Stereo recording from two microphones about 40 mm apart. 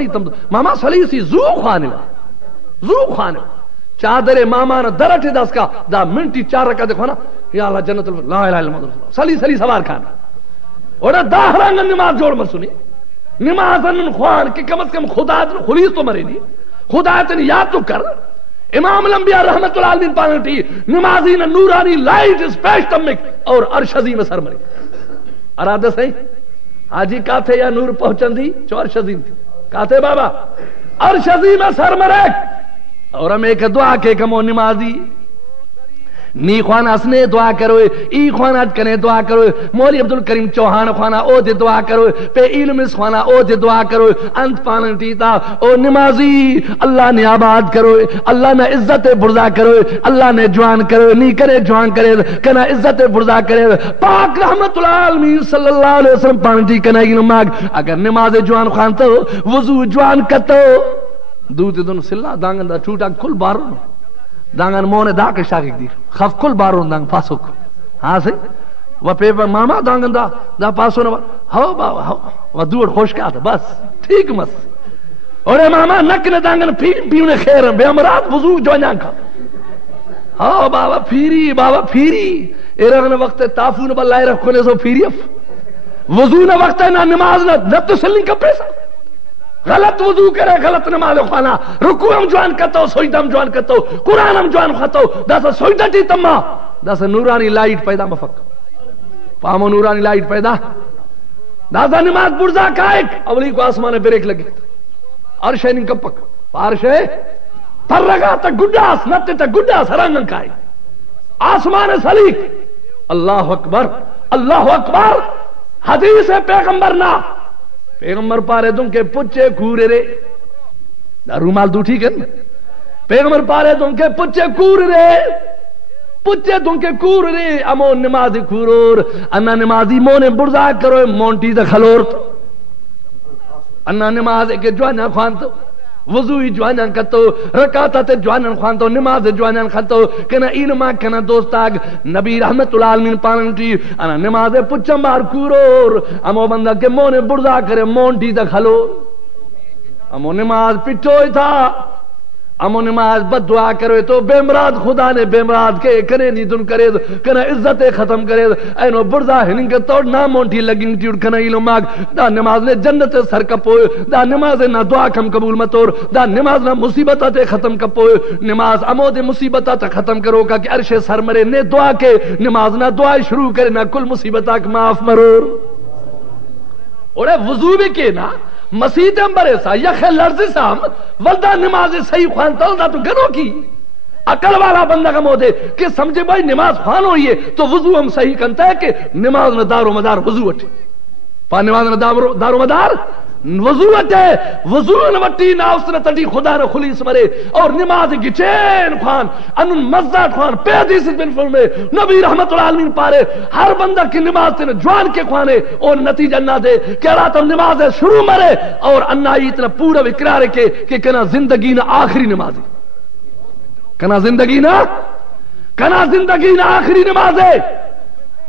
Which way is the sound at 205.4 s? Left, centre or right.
Centre.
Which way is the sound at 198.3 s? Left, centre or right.
Centre.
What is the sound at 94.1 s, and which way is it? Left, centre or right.
Speech, centre.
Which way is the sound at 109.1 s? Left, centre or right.
Right.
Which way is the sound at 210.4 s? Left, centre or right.
Centre.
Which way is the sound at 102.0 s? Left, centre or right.
Centre.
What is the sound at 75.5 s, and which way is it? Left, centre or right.
A man's voice, centre.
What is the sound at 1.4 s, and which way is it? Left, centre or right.
A man's voice, centre.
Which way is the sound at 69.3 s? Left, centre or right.
Centre.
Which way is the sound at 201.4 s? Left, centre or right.
Centre.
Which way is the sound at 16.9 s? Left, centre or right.
Centre.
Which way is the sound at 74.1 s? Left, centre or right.
Centre.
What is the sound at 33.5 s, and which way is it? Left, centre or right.
A man's voice, centre.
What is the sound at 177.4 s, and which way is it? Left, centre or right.
Speech, centre.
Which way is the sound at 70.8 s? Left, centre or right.
Centre.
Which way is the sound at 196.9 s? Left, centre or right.
Centre.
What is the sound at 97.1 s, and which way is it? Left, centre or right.
A man's voice, centre.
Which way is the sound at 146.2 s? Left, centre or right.
Centre.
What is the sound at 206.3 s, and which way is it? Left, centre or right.
A man's voice, centre.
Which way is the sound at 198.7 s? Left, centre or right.
Centre.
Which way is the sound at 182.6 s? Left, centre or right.
Centre.